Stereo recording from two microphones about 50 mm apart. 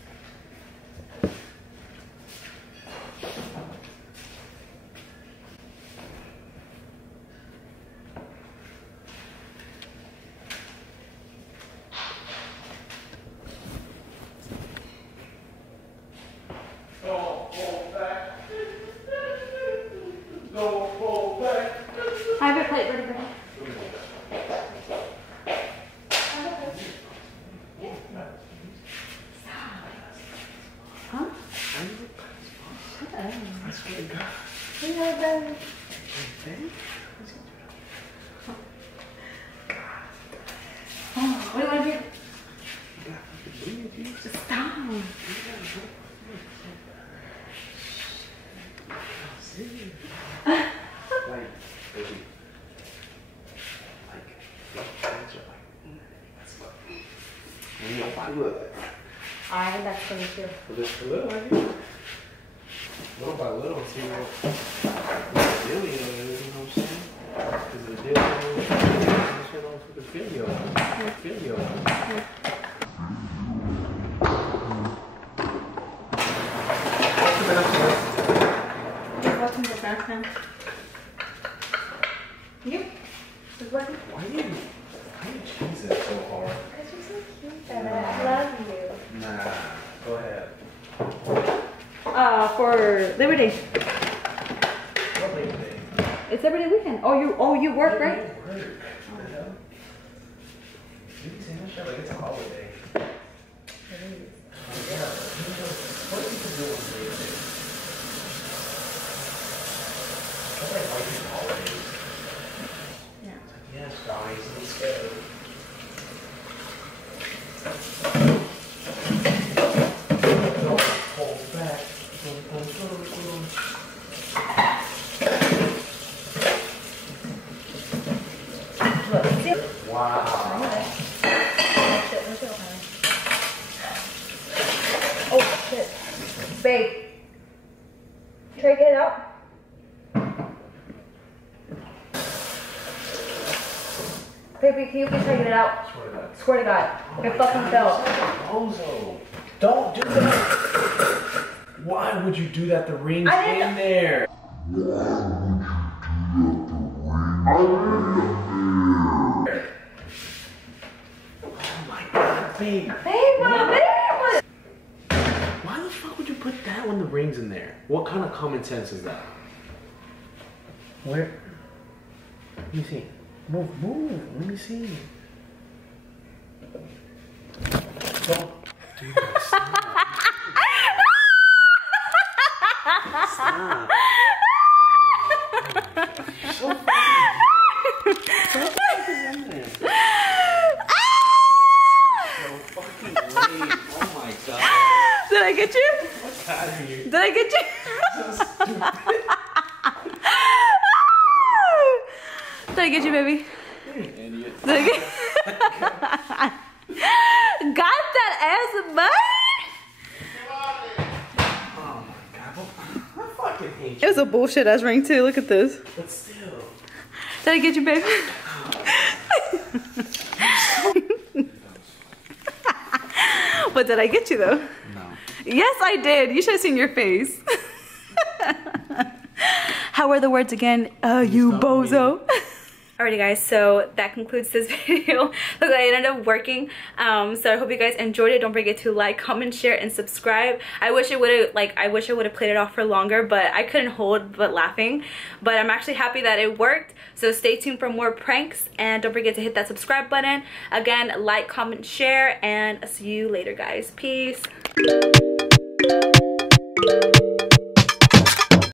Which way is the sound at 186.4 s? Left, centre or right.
Centre.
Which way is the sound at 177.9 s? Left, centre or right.
Left.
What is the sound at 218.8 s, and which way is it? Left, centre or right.
Laughter, centre.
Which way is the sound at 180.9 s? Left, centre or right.
Centre.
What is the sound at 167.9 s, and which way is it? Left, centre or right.
Speech, centre.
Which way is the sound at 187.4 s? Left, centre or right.
Right.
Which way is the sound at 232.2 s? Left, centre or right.
Centre.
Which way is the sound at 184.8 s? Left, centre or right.
Centre.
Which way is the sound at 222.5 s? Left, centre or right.
Centre.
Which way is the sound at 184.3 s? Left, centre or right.
Centre.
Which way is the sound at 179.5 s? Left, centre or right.
Centre.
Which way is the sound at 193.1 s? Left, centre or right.
Centre.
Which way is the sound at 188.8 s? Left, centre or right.
Centre.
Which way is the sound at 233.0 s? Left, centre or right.
Centre.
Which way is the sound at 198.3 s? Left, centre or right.
Centre.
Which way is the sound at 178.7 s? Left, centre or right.
Left.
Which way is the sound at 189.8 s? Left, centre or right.
Centre.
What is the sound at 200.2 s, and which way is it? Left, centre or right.
Wail, centre.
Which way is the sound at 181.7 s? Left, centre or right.
Centre.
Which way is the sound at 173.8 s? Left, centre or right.
Centre.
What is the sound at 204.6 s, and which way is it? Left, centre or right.
Speech, centre.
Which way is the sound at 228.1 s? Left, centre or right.
Centre.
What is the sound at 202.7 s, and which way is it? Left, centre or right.
Speech, centre.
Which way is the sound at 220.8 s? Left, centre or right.
Centre.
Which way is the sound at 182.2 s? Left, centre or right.
Centre.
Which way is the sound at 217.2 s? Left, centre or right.
Centre.